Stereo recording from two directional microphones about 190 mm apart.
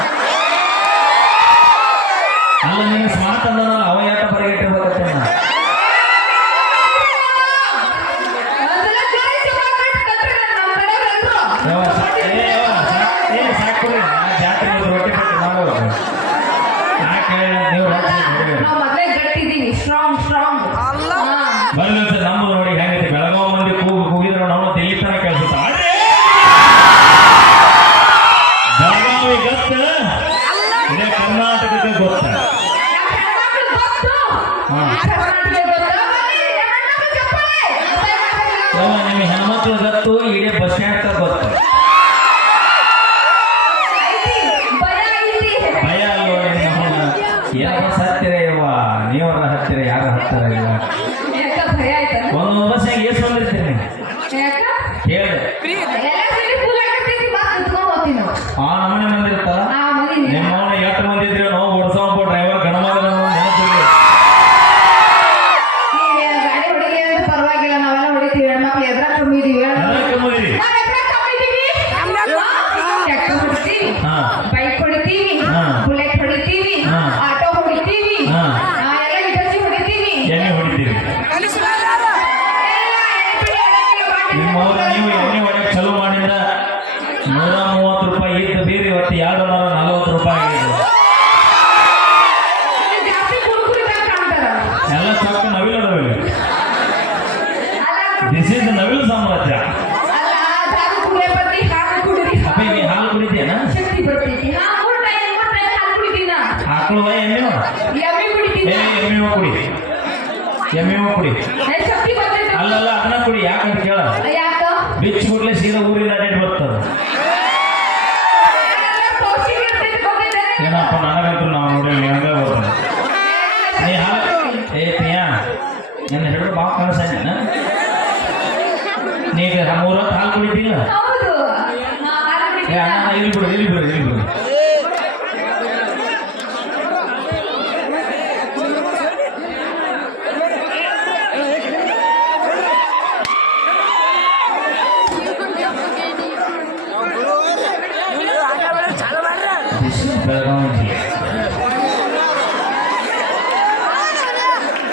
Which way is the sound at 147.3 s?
35° right (ahead or behind).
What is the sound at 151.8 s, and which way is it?
Chatter, 35° right (ahead or behind).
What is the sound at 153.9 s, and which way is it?
Chatter, 15° right (ahead or behind).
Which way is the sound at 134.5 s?
30° right (ahead or behind).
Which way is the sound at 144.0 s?
30° right (ahead or behind).